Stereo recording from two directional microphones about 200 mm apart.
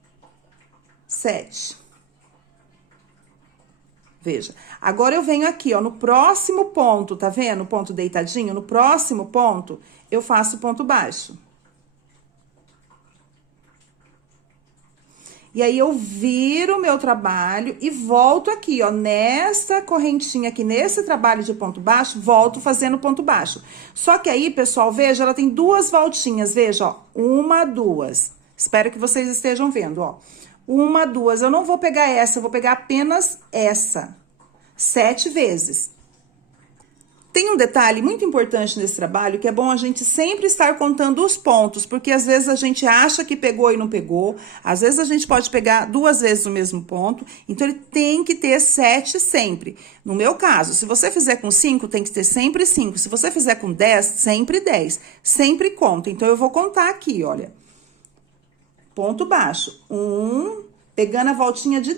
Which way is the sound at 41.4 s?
45° right (ahead or behind).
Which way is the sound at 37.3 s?
45° right (ahead or behind).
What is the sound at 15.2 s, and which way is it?
Speech, 45° right (ahead or behind).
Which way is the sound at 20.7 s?
45° right (ahead or behind).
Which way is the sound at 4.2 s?
45° right (ahead or behind).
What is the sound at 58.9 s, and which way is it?
Speech, 35° right (ahead or behind).